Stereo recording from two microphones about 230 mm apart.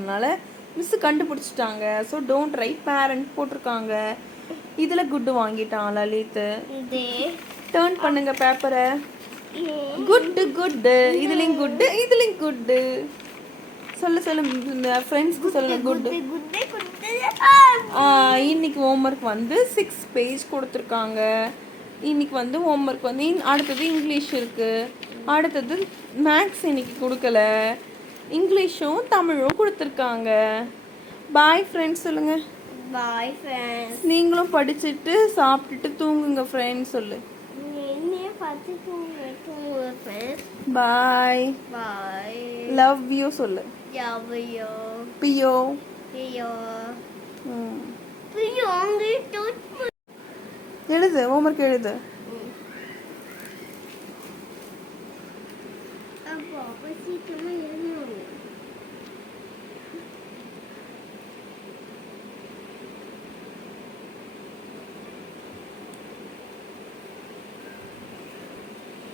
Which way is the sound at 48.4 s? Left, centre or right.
Centre.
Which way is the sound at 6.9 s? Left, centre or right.
Centre.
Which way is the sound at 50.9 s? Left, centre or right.
Centre.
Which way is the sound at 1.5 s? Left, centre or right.
Centre.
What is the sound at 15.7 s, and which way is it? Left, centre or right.
Speech, centre.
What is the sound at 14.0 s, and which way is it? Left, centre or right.
Speech, centre.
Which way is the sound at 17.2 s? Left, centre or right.
Centre.